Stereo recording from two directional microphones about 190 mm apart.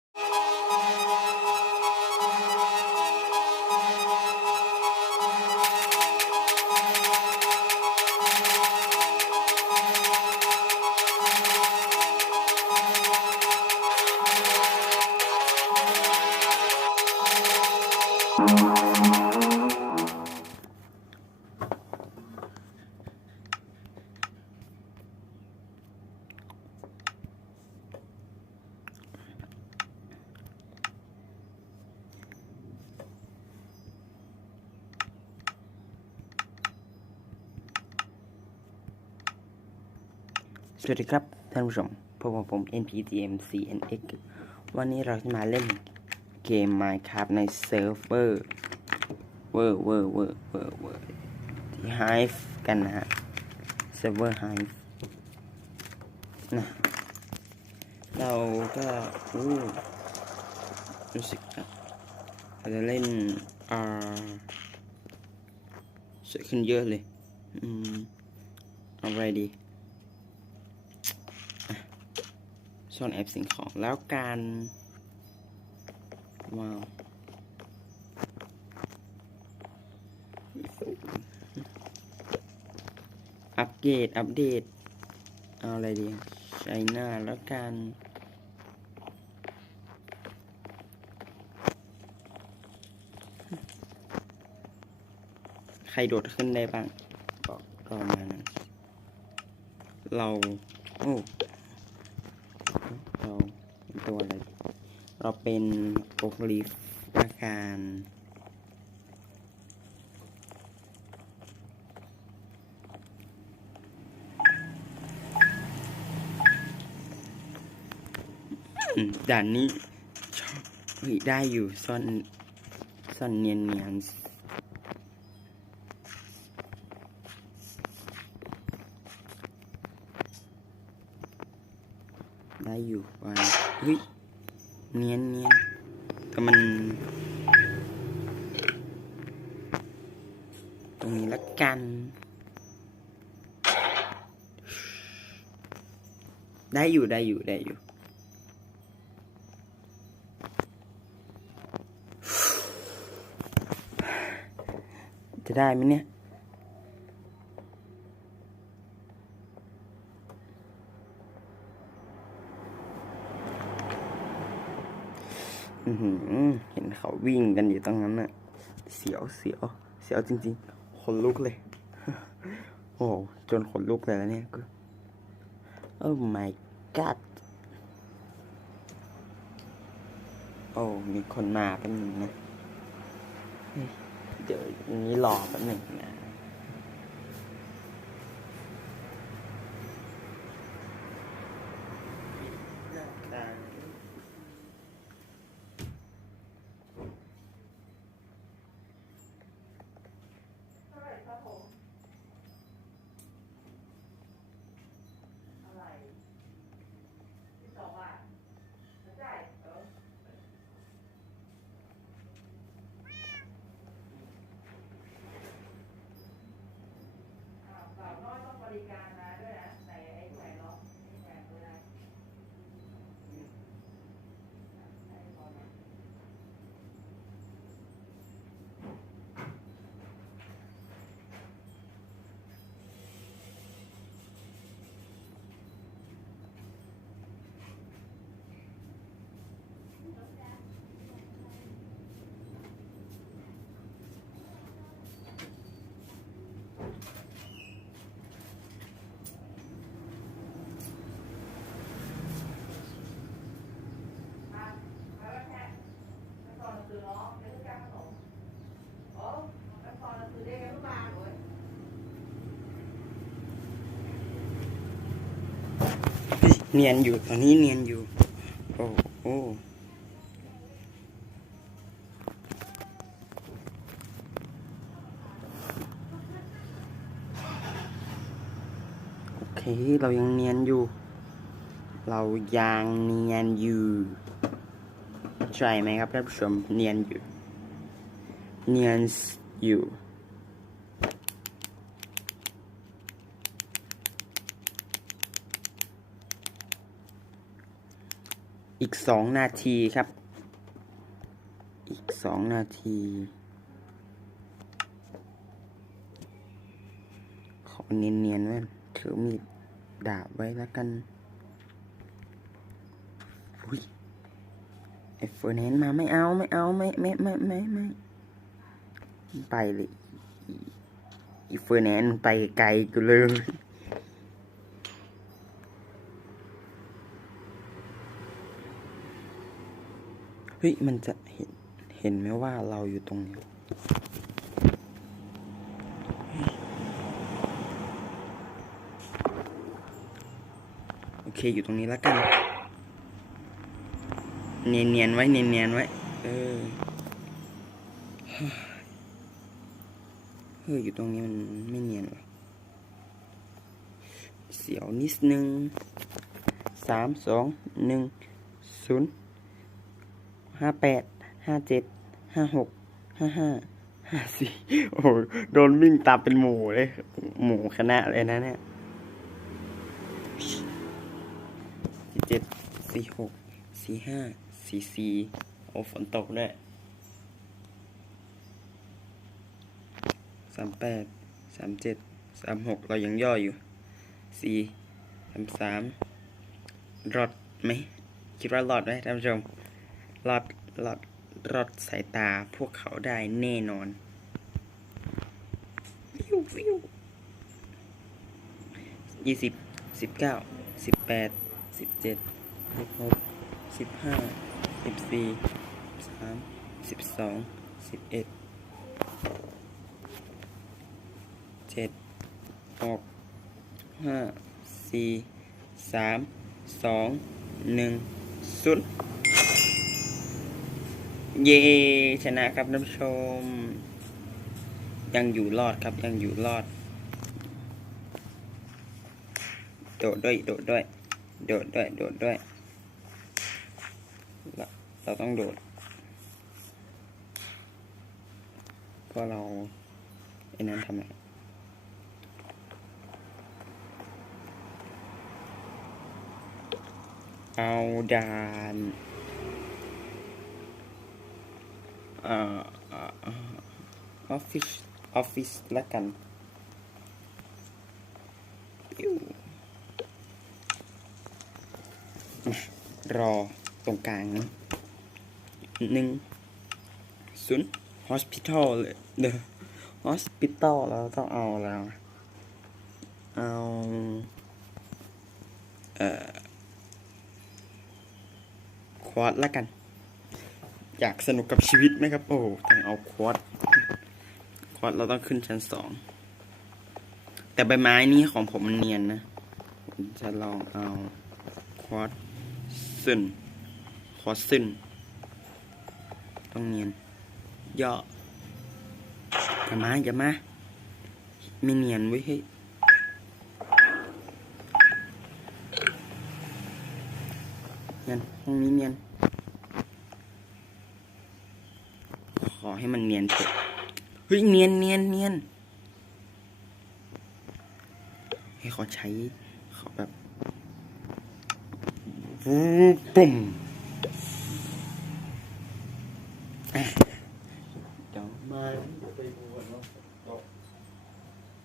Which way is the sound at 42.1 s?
10° left (ahead or behind).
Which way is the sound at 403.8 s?
10° left (ahead or behind).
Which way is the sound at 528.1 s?
35° right (ahead or behind).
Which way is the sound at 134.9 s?
10° right (ahead or behind).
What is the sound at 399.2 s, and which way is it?
Speech, centre (ahead or behind).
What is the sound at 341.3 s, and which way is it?
Speech, centre (ahead or behind).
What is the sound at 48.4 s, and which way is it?
Typing, 65° left (ahead or behind).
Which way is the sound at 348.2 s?
Centre (ahead or behind).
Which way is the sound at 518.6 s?
5° right (ahead or behind).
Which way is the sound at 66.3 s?
5° right (ahead or behind).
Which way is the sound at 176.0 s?
Centre (ahead or behind).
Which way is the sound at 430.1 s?
5° right (ahead or behind).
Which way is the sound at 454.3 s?
10° right (ahead or behind).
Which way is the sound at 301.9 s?
15° right (ahead or behind).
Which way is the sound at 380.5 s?
5° right (ahead or behind).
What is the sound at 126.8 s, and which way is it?
Walk, 15° right (ahead or behind).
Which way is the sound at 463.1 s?
Centre (ahead or behind).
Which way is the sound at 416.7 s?
Centre (ahead or behind).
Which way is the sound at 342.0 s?
10° right (ahead or behind).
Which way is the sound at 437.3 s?
15° right (ahead or behind).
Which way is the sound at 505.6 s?
10° right (ahead or behind).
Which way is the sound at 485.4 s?
5° right (ahead or behind).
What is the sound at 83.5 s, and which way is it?
Speech, 5° right (ahead or behind).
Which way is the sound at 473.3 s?
15° left (ahead or behind).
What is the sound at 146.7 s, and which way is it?
Speech, 15° right (ahead or behind).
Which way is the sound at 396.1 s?
Centre (ahead or behind).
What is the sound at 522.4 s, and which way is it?
Speech, 10° right (ahead or behind).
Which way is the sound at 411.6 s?
Centre (ahead or behind).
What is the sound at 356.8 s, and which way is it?
Speech, 5° left (ahead or behind).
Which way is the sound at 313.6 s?
15° right (ahead or behind).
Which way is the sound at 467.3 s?
Centre (ahead or behind).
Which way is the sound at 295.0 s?
45° left (ahead or behind).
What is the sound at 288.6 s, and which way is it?
Speech, 10° right (ahead or behind).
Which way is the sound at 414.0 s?
Centre (ahead or behind).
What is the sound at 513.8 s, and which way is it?
Speech, 5° right (ahead or behind).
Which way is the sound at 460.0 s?
15° right (ahead or behind).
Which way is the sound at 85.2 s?
5° right (ahead or behind).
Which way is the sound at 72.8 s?
5° right (ahead or behind).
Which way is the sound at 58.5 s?
15° right (ahead or behind).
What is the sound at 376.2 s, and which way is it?
Speech, 10° right (ahead or behind).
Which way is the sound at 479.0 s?
Centre (ahead or behind).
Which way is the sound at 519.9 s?
Centre (ahead or behind).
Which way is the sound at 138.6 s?
15° right (ahead or behind).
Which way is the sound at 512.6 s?
5° right (ahead or behind).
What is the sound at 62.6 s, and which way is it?
Speech, centre (ahead or behind).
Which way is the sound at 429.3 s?
15° right (ahead or behind).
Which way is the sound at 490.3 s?
15° right (ahead or behind).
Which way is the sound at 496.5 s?
5° right (ahead or behind).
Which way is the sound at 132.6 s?
10° right (ahead or behind).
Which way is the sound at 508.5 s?
10° right (ahead or behind).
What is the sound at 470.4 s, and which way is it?
Speech, 5° left (ahead or behind).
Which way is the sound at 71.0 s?
5° right (ahead or behind).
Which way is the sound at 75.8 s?
10° right (ahead or behind).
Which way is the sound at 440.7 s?
10° right (ahead or behind).